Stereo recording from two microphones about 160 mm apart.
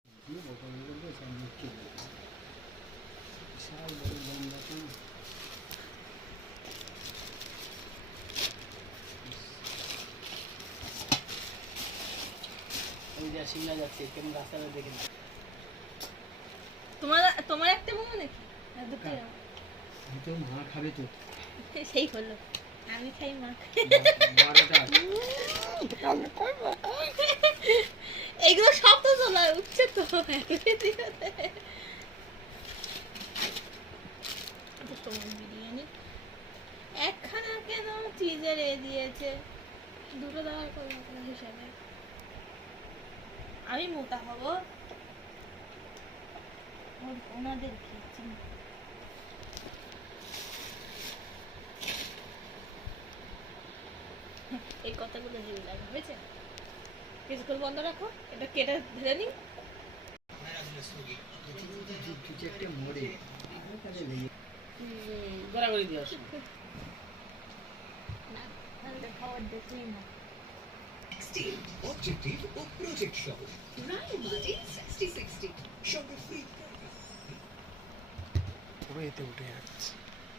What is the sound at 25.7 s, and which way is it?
Speech, centre (ahead or behind).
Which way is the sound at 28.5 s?
40° right (ahead or behind).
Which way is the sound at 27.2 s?
40° right (ahead or behind).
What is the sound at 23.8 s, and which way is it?
Giggle, 40° right (ahead or behind).